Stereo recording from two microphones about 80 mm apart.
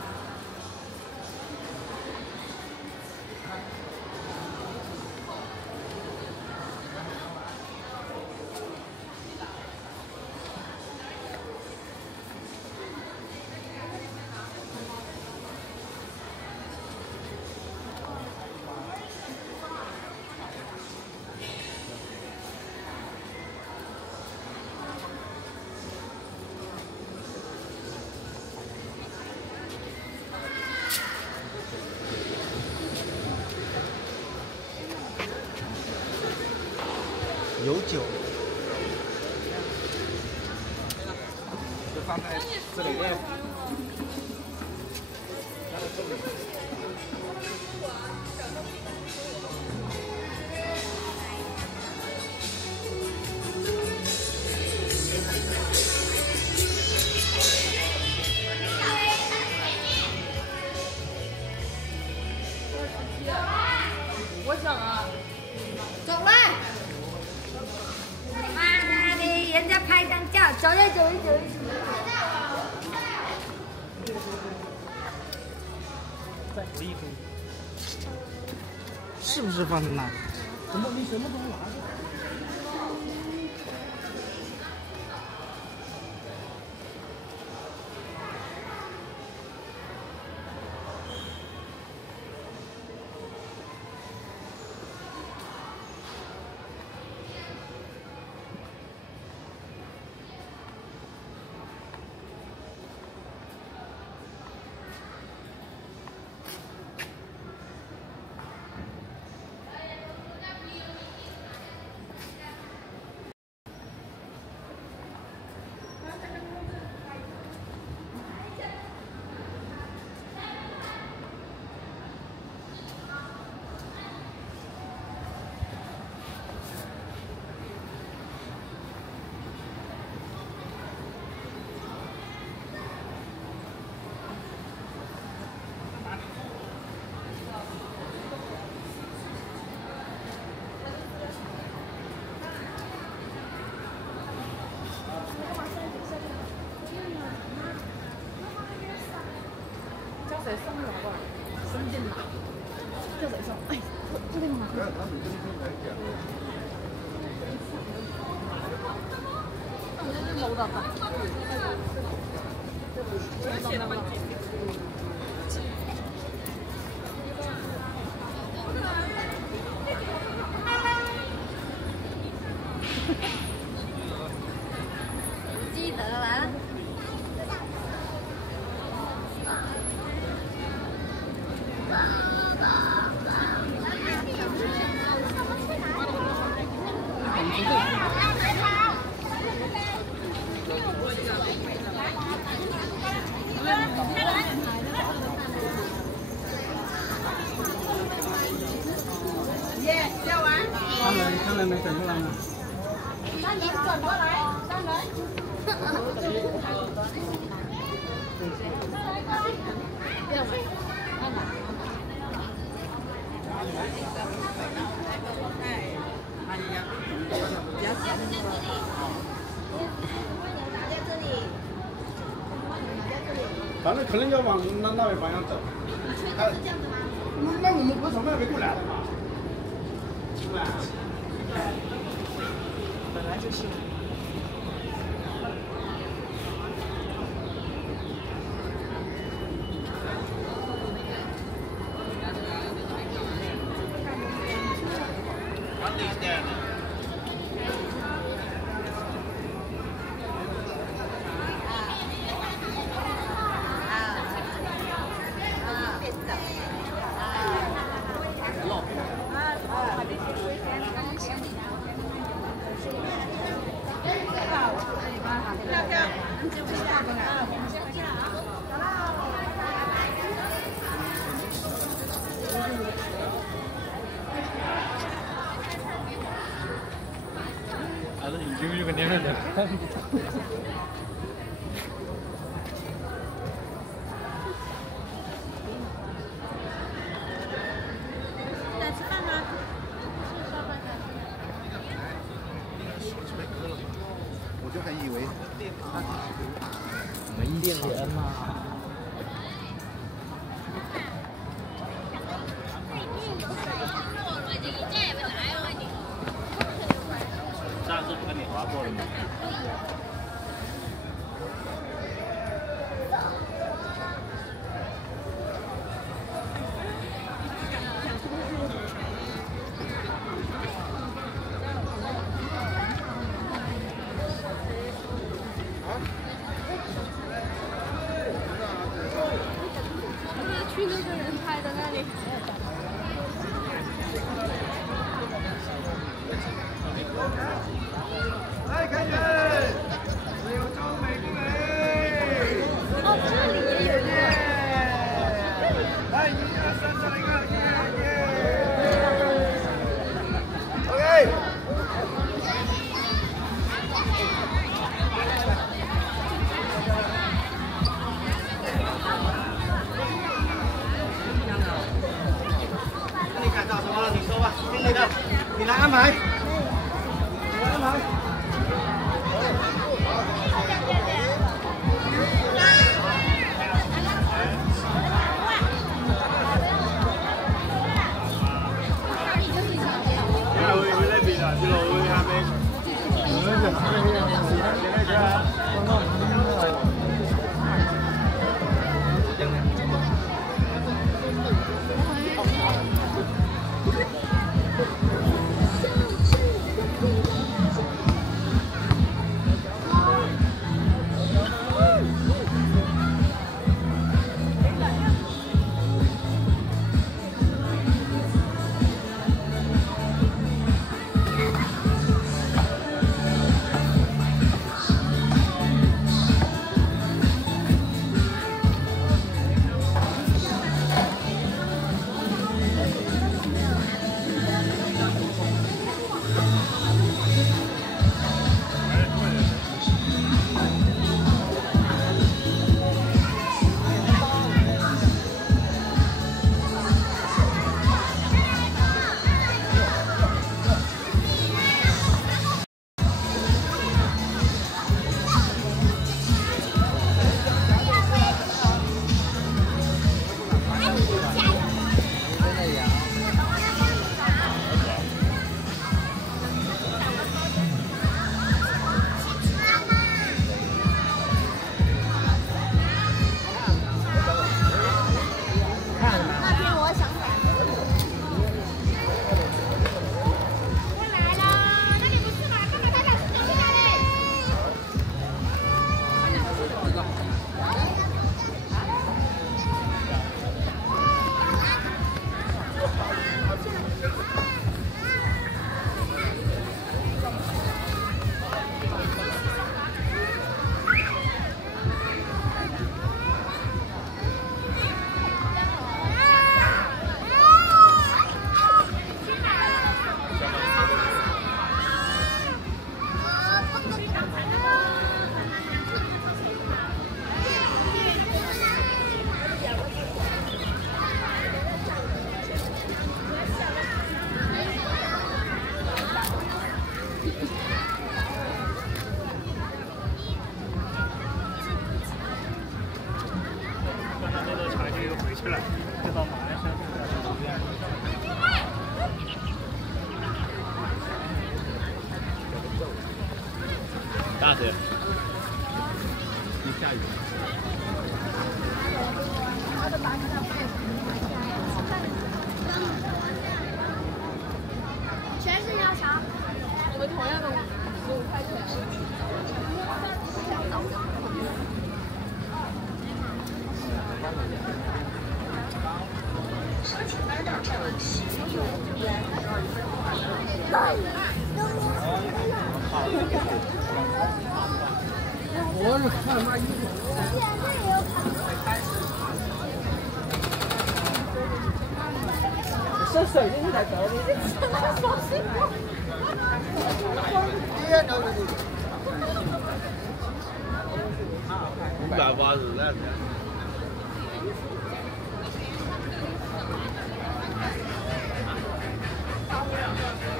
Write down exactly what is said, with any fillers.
有酒，就放在这里面。我想啊，走来。 人家拍张照，走一走一走一走。再扶一扶，是不是放在那？什么？你什么都拿着。谁送的好不好？生进来。 这怎么？哎，这边吗？冇得㗎。記得啦。上来没等出来呢。那你转过来，上来。要没？看哪？反正可能要往那那个方向走。你确定是这样子吗？那我们不是从那边过来的吗？是吧？ 本来就是。还是已经有个年龄的。来吃饭吗？是烧饭还是？我就很以为没点烟嘛。 上次不跟你划过了吗？去那个人拍的那里。来，开始！自由州美不美？哦，这里也有耶！来，一二三，再来一个，耶耶 ！OK。那你敢找什么了？你说吧，听你的，你来安排。 安排。大姐，下雨。全是鸭肠，我们同样的十五块钱。申请班到站西游园。我是看嘛衣服。伸手进去才走，你这真的小心我。五百八十那边。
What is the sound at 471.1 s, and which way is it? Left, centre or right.
Music, right.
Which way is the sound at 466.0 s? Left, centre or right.
Left.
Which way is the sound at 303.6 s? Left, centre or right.
Right.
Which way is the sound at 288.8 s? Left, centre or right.
Right.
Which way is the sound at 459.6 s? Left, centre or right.
Right.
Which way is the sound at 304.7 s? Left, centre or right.
Centre.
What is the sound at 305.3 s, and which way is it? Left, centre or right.
Hubbub, centre.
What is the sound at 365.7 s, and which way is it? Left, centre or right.
Chatter, centre.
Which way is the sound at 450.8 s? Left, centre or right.
Right.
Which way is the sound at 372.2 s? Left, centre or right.
Left.